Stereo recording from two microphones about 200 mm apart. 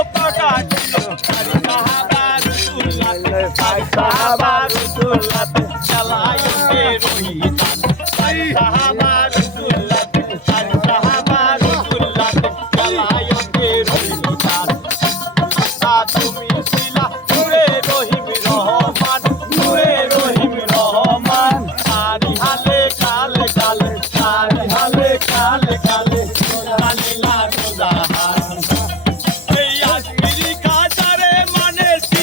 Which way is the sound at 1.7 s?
30° left (ahead or behind).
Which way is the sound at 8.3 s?
50° left (ahead or behind).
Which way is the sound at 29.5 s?
30° left (ahead or behind).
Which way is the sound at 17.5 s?
20° left (ahead or behind).